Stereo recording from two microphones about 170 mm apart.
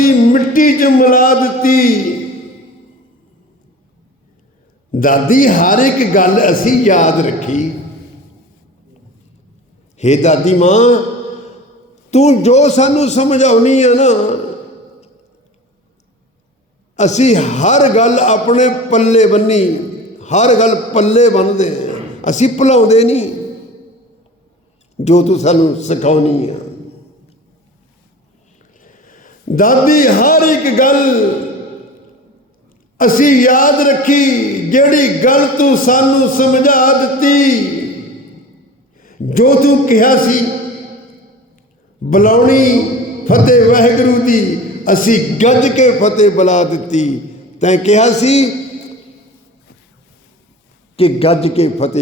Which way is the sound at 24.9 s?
40° left (ahead or behind).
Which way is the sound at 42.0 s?
55° left (ahead or behind).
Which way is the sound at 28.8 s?
50° left (ahead or behind).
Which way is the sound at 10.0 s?
45° left (ahead or behind).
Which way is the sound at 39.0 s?
55° left (ahead or behind).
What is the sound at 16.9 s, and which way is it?
A man's voice, 45° left (ahead or behind).